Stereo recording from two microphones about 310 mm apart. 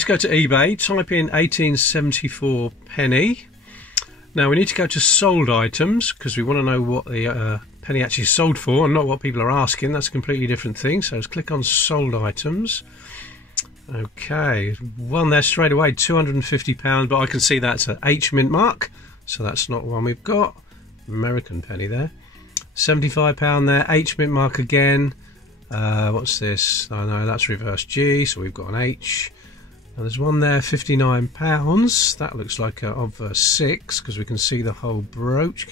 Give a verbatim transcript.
Go to eBay, type in eighteen seventy-four penny. Now we need to go to sold items because we want to know what the uh, penny actually sold for and not what people are asking. That's a completely different thing. So let's click on sold items. Okay, one there straight away, two hundred and fifty pounds, but I can see that's an H mint mark, so that's not one we've got. American penny there. seventy-five pounds there, H mint mark again. Uh, what's this? Oh no, that's reverse G, so we've got an H. And there's one there, fifty-nine pounds. That looks like a obverse six because we can see the whole brooch.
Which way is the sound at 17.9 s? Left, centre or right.
Centre.